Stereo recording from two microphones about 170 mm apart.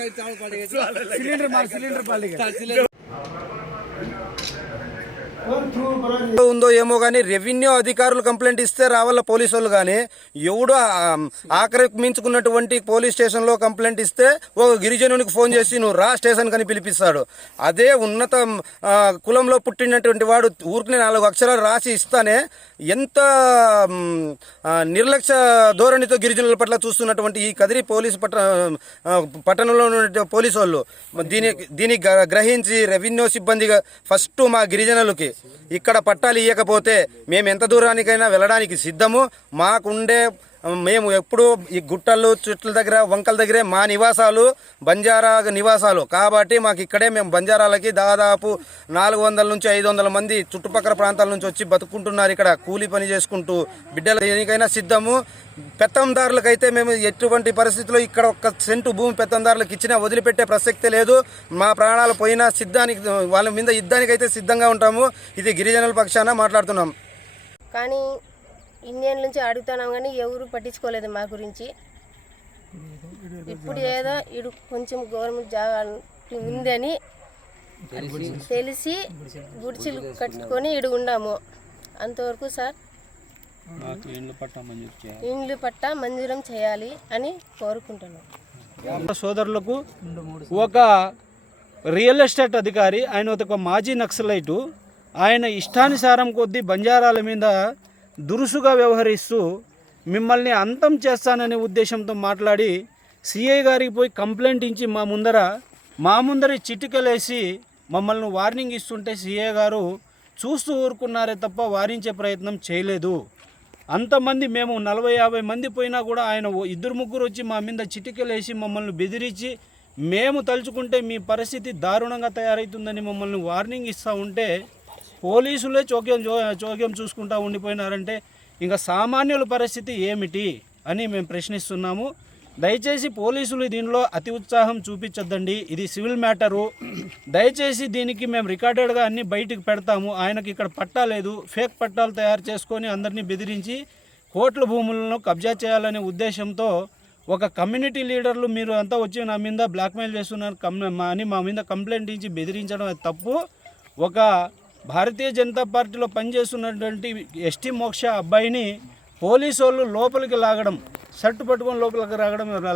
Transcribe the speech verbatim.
Cylinder मार cylinder ఉందో ఏమో గానీ రెవెన్యూ అధికారులు కంప్లైంట్ ఇస్తే రావాల పోలీసు వాళ్ళు గానీ ఎవడో ఆక్రమించుకున్నటువంటి పోలీస్ స్టేషన్ లో కంప్లైంట్ ఇస్తే ఒక గిరిజనునికి ఫోన్ చేసి నువ్వు రా స్టేషన్ కని పిలిపిస్తాడు. అదే ఉన్నత కులంలో పుట్టినటువంటి వాడు ఊరికి నాలుగు అక్షరాలు రాసి ఇస్తానే ఎంత నిర్లక్ష్య ధోరణితో గిరిజనుల పట్ల చూస్తున్నటువంటి ఈ కదిరి పోలీసు పట్ట పట్టణంలో ఉన్న పోలీసు వాళ్ళు దీని దీన్ని గ్రహించి రెవెన్యూ సిబ్బందిగా ఫస్ట్ మా గిరిజనులకి ఇక్కడ పట్టాలు ఇవ్వకపోతే మేము ఎంత దూరానికైనా వెళ్ళడానికి సిద్ధము. మాకుండే మేము ఎప్పుడు ఈ గుట్టలు చెట్ల దగ్గర వంకల దగ్గరే మా నివాసాలు బంజారా నివాసాలు కాబట్టి మాకు ఇక్కడే మేము బంజారాలకి దాదాపు నాలుగు వందల నుంచి ఐదు వందల మంది చుట్టుపక్కల ప్రాంతాల నుంచి వచ్చి బతుకుంటున్నారు. ఇక్కడ కూలీ పని చేసుకుంటూ బిడ్డలు దేనికైనా సిద్ధము. పెత్తందారులకైతే మేము ఎటువంటి పరిస్థితుల్లో ఇక్కడ ఒక్క సెంటు భూమి పెత్తందారులకు ఇచ్చినా వదిలిపెట్టే ప్రసక్తే లేదు. మా ప్రాణాలు పోయినా సిద్ధానికి వాళ్ళ మీద యుద్ధానికైతే సిద్ధంగా ఉంటాము. ఇది గిరిజనుల పక్షాన మాట్లాడుతున్నాం. కానీ ఇండియన్ నుంచి అడుగుతున్నాం కానీ ఎవరు పట్టించుకోలేదు మా గురించి. ఇప్పుడు ఏదో ఇడు కొంచెం గవర్నమెంట్ జాగా ఉందని తెలిసి గుడిచిలు కట్టుకొని ఇడు ఉండాము. అంతవరకు సార్ ఇండ్లు పట్టా మంజూరం చేయాలి అని కోరుకుంటున్నాం. సోదరులకు ఒక రియల్ ఎస్టేట్ అధికారి ఆయన ఒక మాజీ నక్సలైటు ఆయన ఇష్టానుసారం కొద్దీ బంజారాల మీద దురుసుగా వ్యవహరిస్తూ మిమ్మల్ని అంతం చేస్తాననే ఉద్దేశంతో మాట్లాడి సిఐ గారికి పోయి కంప్లైంట్ ఇచ్చి మా ముందర మా ముందర చిటికలేసి మమ్మల్ని వార్నింగ్ ఇస్తుంటే సిఐ గారు చూస్తూ ఊరుకున్నారే తప్ప వారించే ప్రయత్నం చేయలేదు. అంతమంది మేము నలభై యాభై మంది పోయినా కూడా ఆయన ఇద్దరు ముగ్గురు వచ్చి మా మీద చిటికలేసి మమ్మల్ని బెదిరించి మేము తలుచుకుంటే మీ పరిస్థితి దారుణంగా తయారవుతుందని మమ్మల్ని వార్నింగ్ ఇస్తూ ఉంటే పోలీసులే చోక్యం చోక్యం చూసుకుంటూ ఉండిపోయినారంటే ఇంకా సామాన్యుల పరిస్థితి ఏమిటి అని మేము ప్రశ్నిస్తున్నాము. దయచేసి పోలీసులు దీనిలో అతి ఉత్సాహం చూపించొద్దండి. ఇది సివిల్ మ్యాటరు. దయచేసి దీనికి మేము రికార్డెడ్గా అన్నీ బయటికి పెడతాము. ఆయనకి ఇక్కడ పట్టా లేదు, ఫేక్ పట్టాలు తయారు చేసుకొని అందరినీ బెదిరించి కోట్ల భూములను కబ్జా చేయాలనే ఉద్దేశంతో ఒక కమ్యూనిటీ లీడర్లు మీరు అంతా వచ్చి నా మీద బ్లాక్మెయిల్ చేస్తున్నారు అని మా మీద కంప్లైంట్ ఇచ్చి బెదిరించడం అది తప్పు. ఒక భారతీయ జనతా పార్టీలో పనిచేస్తున్నటువంటి ఎస్టీ మోక్ష అబ్బాయిని పోలీసు వాళ్ళు లోపలికి లాగడం, షర్టు పట్టుకొని లోపలికి రాగడం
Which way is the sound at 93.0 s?
5° right (ahead or behind).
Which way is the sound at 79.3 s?
5° right (ahead or behind).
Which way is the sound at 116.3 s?
Centre (ahead or behind).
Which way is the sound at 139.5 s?
Centre (ahead or behind).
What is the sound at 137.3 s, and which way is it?
Speech, centre (ahead or behind).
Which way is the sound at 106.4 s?
Centre (ahead or behind).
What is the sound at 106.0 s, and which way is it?
Speech, 10° right (ahead or behind).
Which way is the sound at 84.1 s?
40° right (ahead or behind).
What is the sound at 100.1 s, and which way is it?
Speech, 5° right (ahead or behind).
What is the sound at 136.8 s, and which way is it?
Speech, 20° right (ahead or behind).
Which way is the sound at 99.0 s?
15° left (ahead or behind).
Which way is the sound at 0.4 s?
75° right (ahead or behind).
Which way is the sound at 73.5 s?
5° left (ahead or behind).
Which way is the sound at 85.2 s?
5° left (ahead or behind).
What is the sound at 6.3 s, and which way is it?
A man's voice, centre (ahead or behind).